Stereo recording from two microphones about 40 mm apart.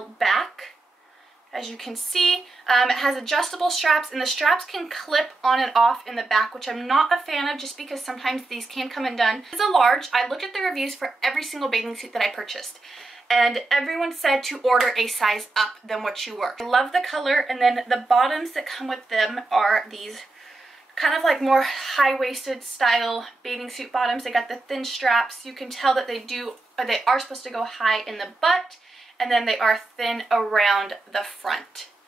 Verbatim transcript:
back. As you can see, um, it has adjustable straps, and the straps can clip on and off in the back, which I'm not a fan of just because sometimes these can come undone. It's a large. I looked at the reviews for every single bathing suit that I purchased, and everyone said to order a size up than what you were. I love the color, and then the bottoms that come with them are these kind of like more high-waisted style bathing suit bottoms. They got the thin straps. You can tell that they do, or they are supposed to go high in the butt, and then they are thin around the front.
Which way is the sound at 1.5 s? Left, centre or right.
Centre.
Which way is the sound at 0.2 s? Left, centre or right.
Centre.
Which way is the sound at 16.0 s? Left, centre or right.
Centre.